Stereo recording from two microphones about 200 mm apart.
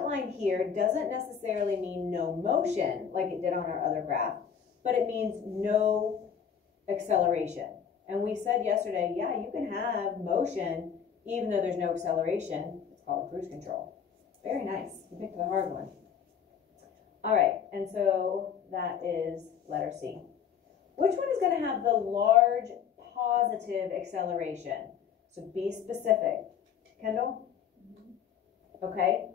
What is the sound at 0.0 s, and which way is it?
A woman's voice, 35° right (ahead or behind).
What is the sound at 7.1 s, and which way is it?
A woman's voice, 35° right (ahead or behind).